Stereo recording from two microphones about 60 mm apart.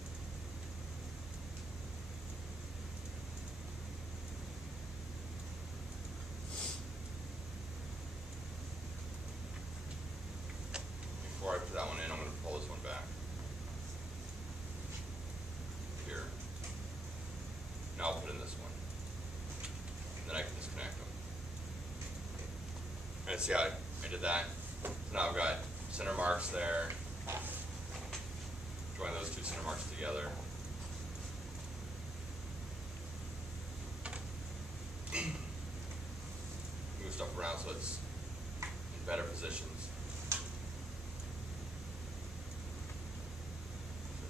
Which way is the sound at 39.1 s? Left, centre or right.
Centre.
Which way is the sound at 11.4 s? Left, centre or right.
Centre.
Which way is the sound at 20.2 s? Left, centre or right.
Centre.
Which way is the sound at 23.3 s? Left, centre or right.
Centre.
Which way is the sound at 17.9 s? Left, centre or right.
Centre.